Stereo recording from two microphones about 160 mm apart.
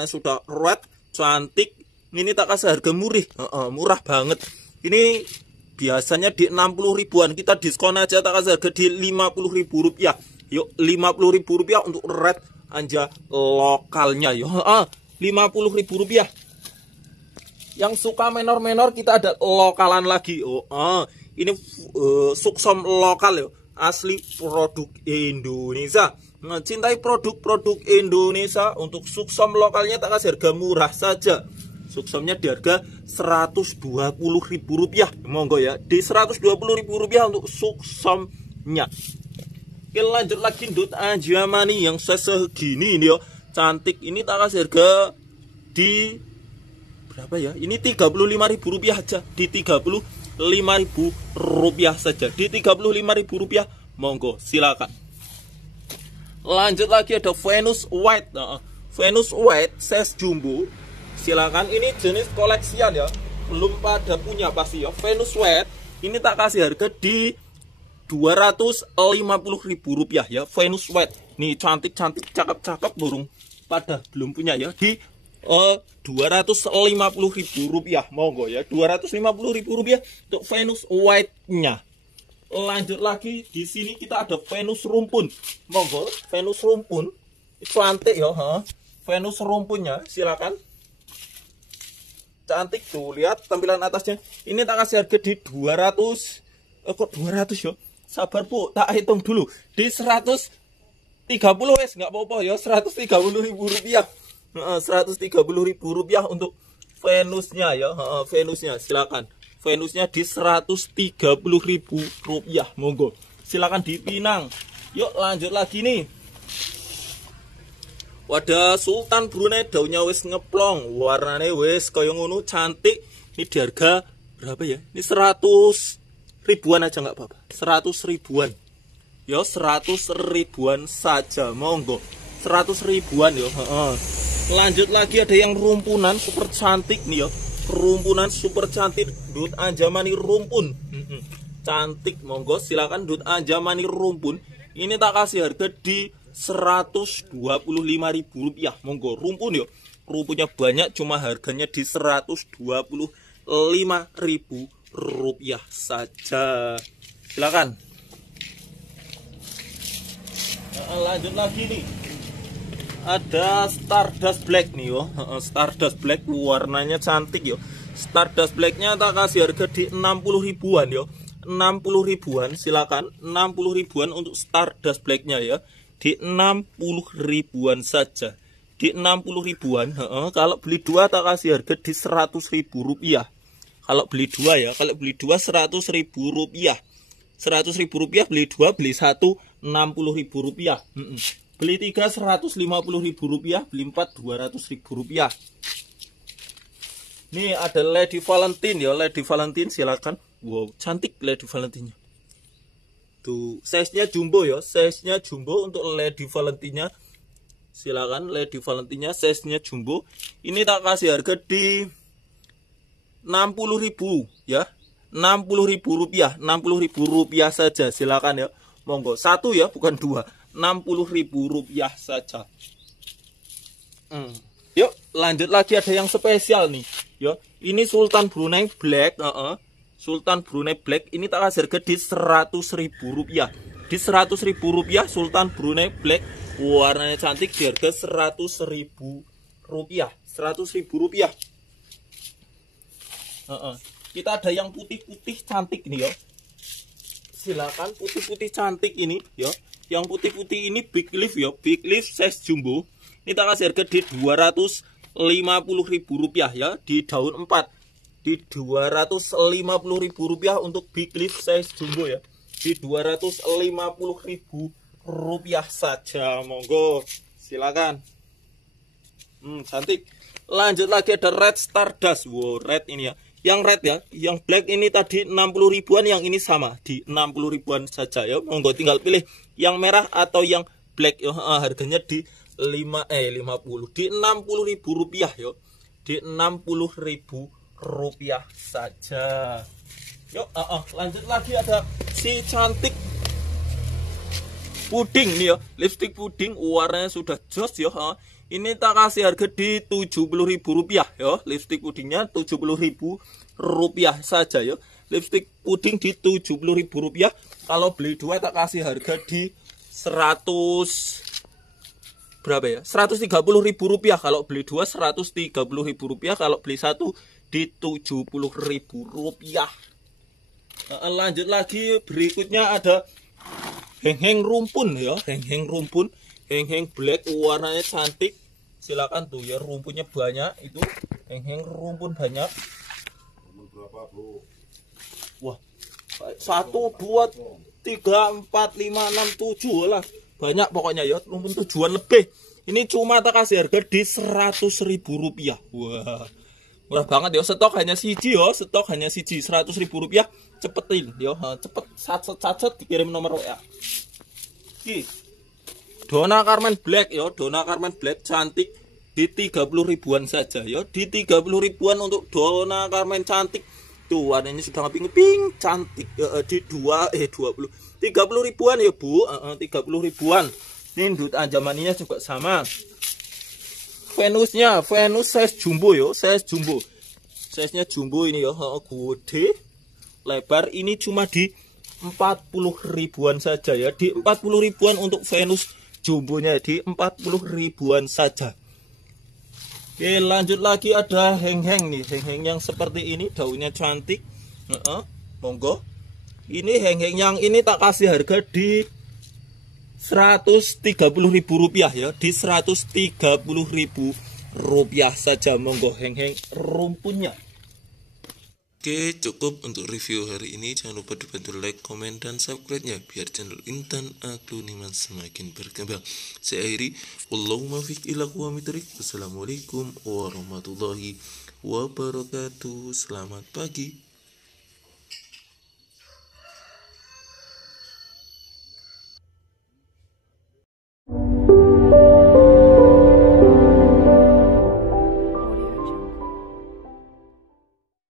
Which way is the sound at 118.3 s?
30° right (ahead or behind).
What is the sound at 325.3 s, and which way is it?
Speech, 80° right.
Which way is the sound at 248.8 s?
30° right (ahead or behind).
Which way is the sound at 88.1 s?
20° right (ahead or behind).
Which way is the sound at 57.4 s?
20° right (ahead or behind).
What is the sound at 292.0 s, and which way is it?
Speech, 35° right (ahead or behind).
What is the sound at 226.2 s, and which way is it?
Speech, 45° right (ahead or behind).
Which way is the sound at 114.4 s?
30° right (ahead or behind).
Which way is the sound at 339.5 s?
65° left (ahead or behind).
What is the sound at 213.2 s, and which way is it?
A man's voice, 30° right (ahead or behind).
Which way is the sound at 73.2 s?
25° left (ahead or behind).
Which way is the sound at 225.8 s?
10° right (ahead or behind).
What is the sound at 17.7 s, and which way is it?
Speech, 20° right (ahead or behind).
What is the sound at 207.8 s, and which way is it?
A man's voice, 35° right (ahead or behind).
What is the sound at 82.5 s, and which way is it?
Speech, 5° left (ahead or behind).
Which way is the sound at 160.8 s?
45° right (ahead or behind).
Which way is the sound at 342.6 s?
40° right (ahead or behind).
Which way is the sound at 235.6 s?
30° right (ahead or behind).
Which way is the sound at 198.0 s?
Centre (ahead or behind).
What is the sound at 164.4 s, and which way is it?
Speech, centre (ahead or behind).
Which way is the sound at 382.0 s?
20° right (ahead or behind).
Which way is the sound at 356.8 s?
35° right (ahead or behind).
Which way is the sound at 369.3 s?
10° left (ahead or behind).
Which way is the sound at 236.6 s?
60° right (ahead or behind).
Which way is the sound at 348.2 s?
60° right (ahead or behind).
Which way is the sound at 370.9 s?
20° right (ahead or behind).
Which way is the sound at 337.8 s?
20° left (ahead or behind).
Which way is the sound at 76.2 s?
50° right (ahead or behind).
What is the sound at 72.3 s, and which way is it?
Speech, 15° right (ahead or behind).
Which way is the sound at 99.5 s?
30° right (ahead or behind).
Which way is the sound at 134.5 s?
90° right.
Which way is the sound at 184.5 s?
60° right (ahead or behind).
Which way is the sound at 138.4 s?
30° right (ahead or behind).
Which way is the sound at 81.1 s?
85° right.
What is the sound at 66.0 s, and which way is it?
Speech, 20° right (ahead or behind).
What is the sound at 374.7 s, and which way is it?
Speech, 20° right (ahead or behind).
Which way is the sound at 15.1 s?
60° right (ahead or behind).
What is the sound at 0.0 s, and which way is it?
Speech, 25° right (ahead or behind).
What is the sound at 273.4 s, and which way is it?
Speech, 65° right (ahead or behind).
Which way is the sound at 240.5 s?
15° right (ahead or behind).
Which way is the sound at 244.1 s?
5° right (ahead or behind).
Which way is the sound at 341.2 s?
20° right (ahead or behind).